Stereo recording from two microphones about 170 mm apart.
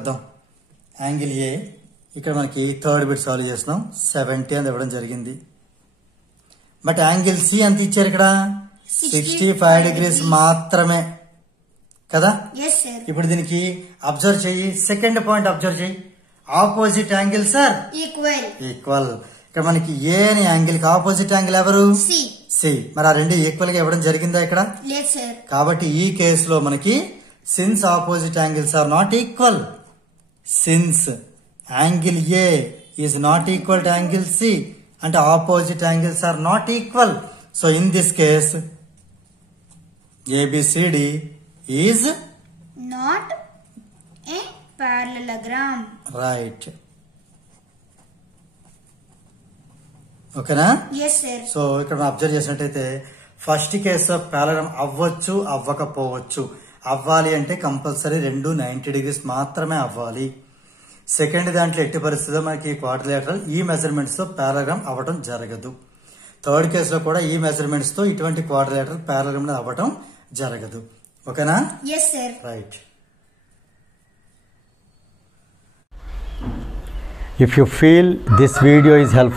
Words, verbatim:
Angle A ఇక్కడ మనకి third bit solve చేస్తున్నాం సెవెంటీ అని ఇవ్వడం జరిగింది. బట్ యాంగిల్ సి ఎంత ఇచ్చారు ఇక్కడ సిక్స్టీ ఫైవ్ డిగ్రీస్ మాత్రమే కదా. ఇప్పుడు దీనికి అబ్జర్వ్ చెయ్యి, సెకండ్ పాయింట్ అబ్జర్వ్ చెయ్యి. Opposite angle sir equal equal. ఇక్కడ మనకి ఏ అనే యాంగిల్ కి ఆపోజిట్ యాంగిల్ ఎవరు సి. మరి ఆ రెండు ఈక్వల్ గా ఇవ్వడం జరిగిందా ఇక్కడ? కాబట్టి ఈ కేసులో మనకి since opposite angles are not equal, since angle A is not equal to angle C అంటే opposite angles are not equal. So in this case ABCD is not a పారలెలోగ్రామ్. Right, ఓకేనా? సో ఇక్కడ మనం అబ్జర్వ్ చేసినట్టయితే first case పారలెలోగ్రామ్ అవ్వచ్చు అవ్వకపోవచ్చు. అవ్వాలి అంటే compulsory రెండు నైన్టీ డిగ్రీస్ మాత్రమే అవ్వాలి. సెకండ్ దాంట్లో ఎట్టి పరిస్థితిలో మనకి క్వాడ్రిలేటరల్ ఈ మెజర్మెంట్స్ తో పారలెలోగ్రామ్ అవ్వడం జరగదు. థర్డ్ కేసులో కూడా ఈ మెజర్మెంట్స్ తో ఇటువంటి క్వాడ్రిలేటరల్ పారలెలోగ్రామ్ అవ్వడం జరగదు. ఓకేనా? Right. If you feel this video is helpful,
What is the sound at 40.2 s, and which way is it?
Speech, 35° right (ahead or behind).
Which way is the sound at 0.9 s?
40° right (ahead or behind).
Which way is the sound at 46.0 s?
35° right (ahead or behind).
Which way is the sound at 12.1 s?
30° right (ahead or behind).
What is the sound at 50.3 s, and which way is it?
Speech, 30° right (ahead or behind).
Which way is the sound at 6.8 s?
30° right (ahead or behind).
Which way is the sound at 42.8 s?
90° right.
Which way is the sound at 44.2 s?
75° right (ahead or behind).